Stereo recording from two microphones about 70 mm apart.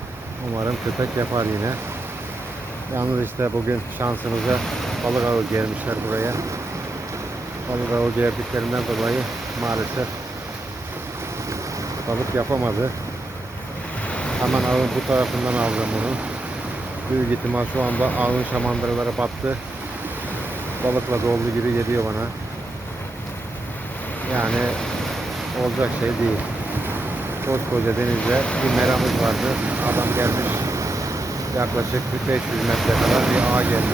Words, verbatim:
Umarım köpek yapar yine. Yalnız işte bugün şansımıza balık ağı gelmişler buraya. Balık ağı geldiklerinden dolayı maalesef balık yapamadı. Hemen ağın bu tarafından aldım bunu. Büyük ihtimal şu anda ağın şamandıraları battı. Balıkla doldu gibi geliyor bana. Yani olacak şey değil. Koskoca denizde bir meramız vardı. Adam gelmiş yaklaşık beş yüz metre kadar bir ağa gelmiş.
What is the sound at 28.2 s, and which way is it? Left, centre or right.
Speech, centre.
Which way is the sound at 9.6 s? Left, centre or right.
Right.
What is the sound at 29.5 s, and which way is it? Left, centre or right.
Ocean, right.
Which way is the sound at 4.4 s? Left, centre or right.
Centre.